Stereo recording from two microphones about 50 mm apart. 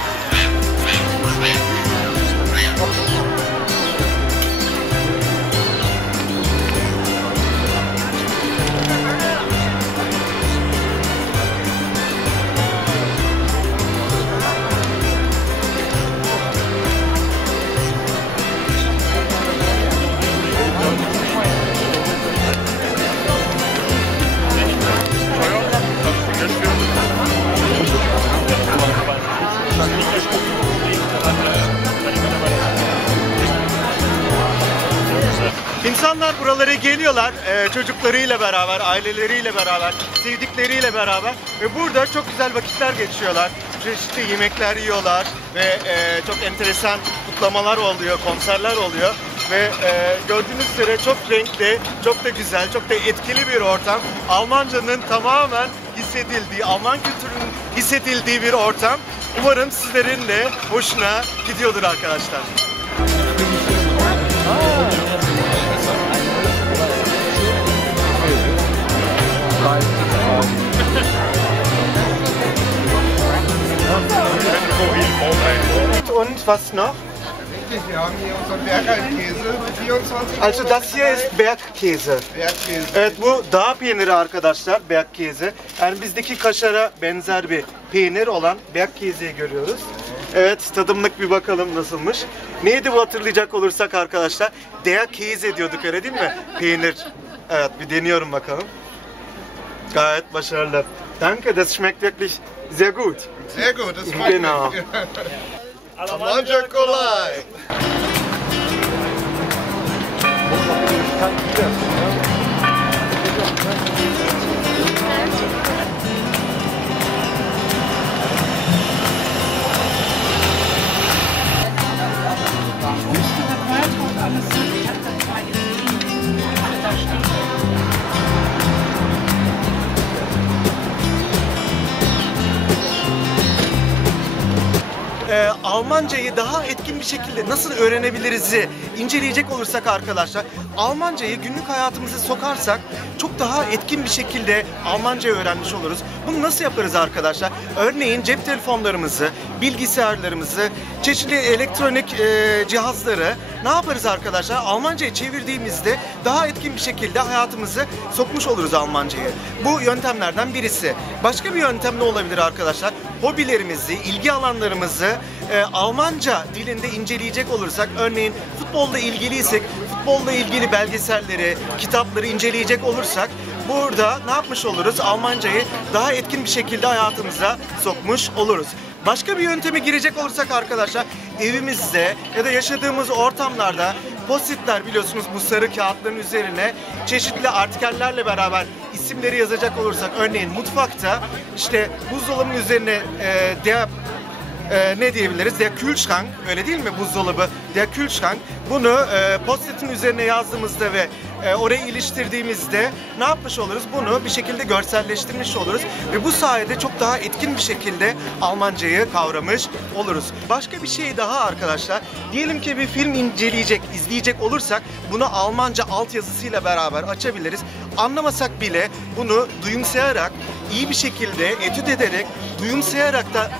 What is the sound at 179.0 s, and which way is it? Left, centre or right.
A man's voice, centre.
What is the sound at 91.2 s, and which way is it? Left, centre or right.
Speech, centre.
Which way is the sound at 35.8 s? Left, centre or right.
Centre.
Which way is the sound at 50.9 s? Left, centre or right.
Centre.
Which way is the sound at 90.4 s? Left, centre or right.
Centre.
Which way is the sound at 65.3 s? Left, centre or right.
Centre.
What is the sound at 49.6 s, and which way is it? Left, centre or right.
Speech, left.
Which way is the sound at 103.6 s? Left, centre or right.
Centre.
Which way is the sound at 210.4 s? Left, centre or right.
Centre.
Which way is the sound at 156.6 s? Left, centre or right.
Centre.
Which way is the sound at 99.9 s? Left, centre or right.
Centre.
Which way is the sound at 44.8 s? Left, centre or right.
Centre.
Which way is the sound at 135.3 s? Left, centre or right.
Centre.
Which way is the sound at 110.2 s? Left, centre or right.
Right.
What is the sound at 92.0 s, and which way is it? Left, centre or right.
Speech, right.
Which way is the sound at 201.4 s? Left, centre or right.
Centre.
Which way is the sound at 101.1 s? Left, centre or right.
Centre.